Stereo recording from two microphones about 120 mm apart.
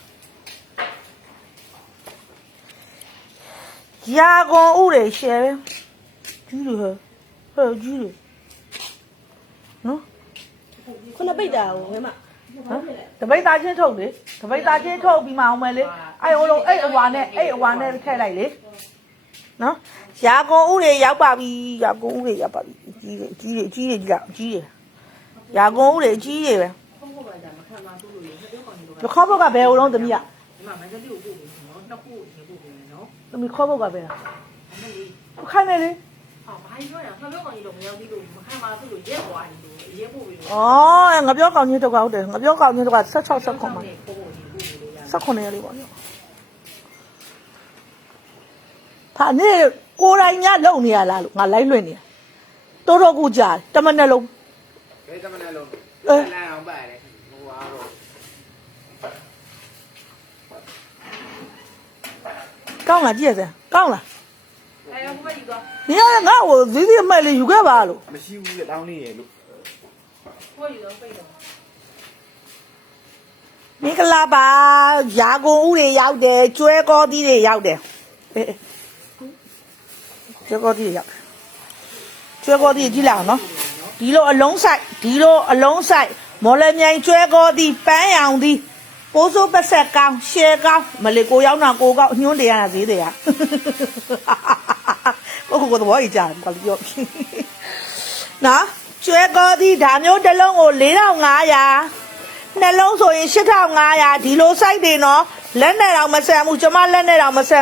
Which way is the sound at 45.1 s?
15° right (ahead or behind).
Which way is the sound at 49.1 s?
20° right (ahead or behind).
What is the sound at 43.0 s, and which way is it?
A woman's voice, 25° right (ahead or behind).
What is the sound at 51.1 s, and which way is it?
A woman's voice, 10° right (ahead or behind).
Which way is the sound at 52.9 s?
20° right (ahead or behind).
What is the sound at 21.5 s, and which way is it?
Speech, 10° right (ahead or behind).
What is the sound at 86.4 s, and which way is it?
A woman's voice, 10° right (ahead or behind).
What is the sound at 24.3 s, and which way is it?
A woman's voice, 5° right (ahead or behind).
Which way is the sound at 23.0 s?
25° right (ahead or behind).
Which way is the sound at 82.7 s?
Centre (ahead or behind).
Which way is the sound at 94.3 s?
10° left (ahead or behind).